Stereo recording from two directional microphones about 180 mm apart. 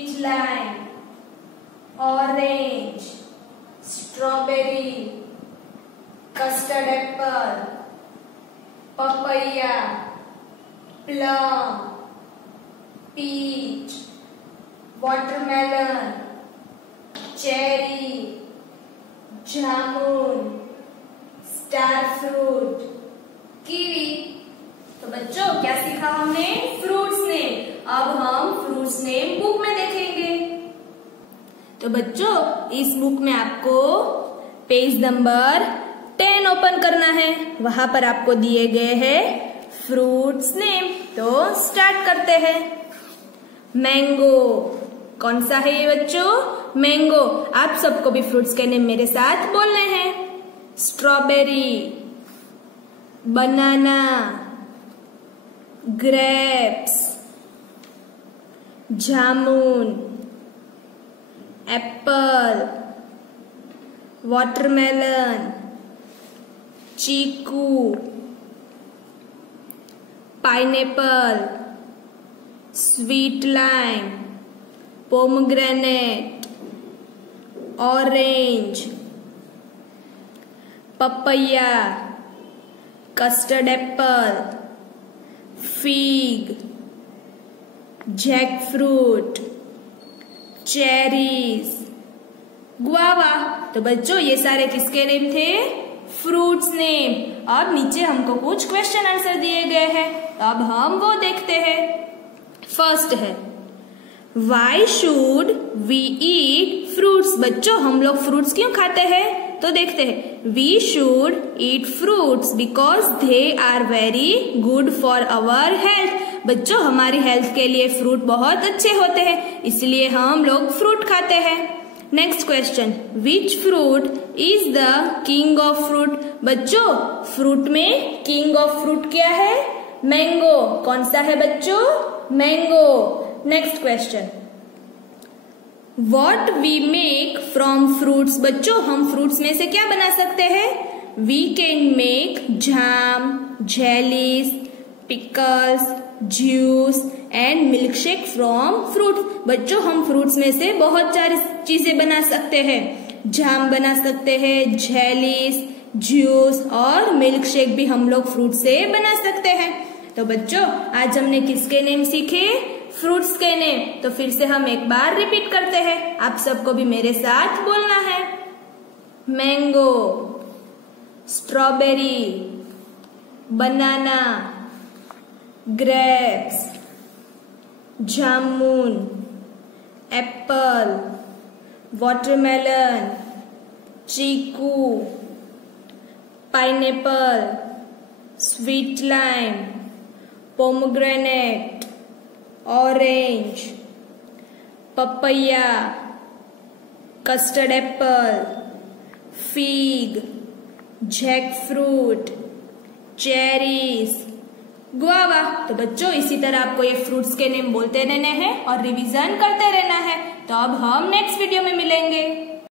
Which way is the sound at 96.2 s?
35° left (ahead or behind).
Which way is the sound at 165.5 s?
30° left (ahead or behind).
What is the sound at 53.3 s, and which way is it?
A woman's voice, 35° left (ahead or behind).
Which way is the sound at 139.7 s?
40° left (ahead or behind).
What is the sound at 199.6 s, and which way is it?
A woman's voice, 55° left (ahead or behind).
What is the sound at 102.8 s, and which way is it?
A woman's voice, 35° left (ahead or behind).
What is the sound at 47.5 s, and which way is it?
A woman's voice, 30° left (ahead or behind).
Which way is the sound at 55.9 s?
40° left (ahead or behind).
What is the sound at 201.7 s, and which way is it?
A woman's voice, 50° left (ahead or behind).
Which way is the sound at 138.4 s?
55° left (ahead or behind).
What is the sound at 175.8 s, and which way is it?
A woman's voice, 35° left (ahead or behind).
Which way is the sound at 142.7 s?
45° left (ahead or behind).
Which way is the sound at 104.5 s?
40° left (ahead or behind).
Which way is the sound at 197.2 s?
45° left (ahead or behind).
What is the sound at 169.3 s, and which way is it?
A woman's voice, 35° left (ahead or behind).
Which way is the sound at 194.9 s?
40° left (ahead or behind).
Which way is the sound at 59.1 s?
35° left (ahead or behind).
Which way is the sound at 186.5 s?
30° left (ahead or behind).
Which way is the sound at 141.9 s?
55° left (ahead or behind).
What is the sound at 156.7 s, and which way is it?
A woman's voice, 45° left (ahead or behind).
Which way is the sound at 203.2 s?
45° left (ahead or behind).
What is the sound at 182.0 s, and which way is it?
A woman's voice, 35° left (ahead or behind).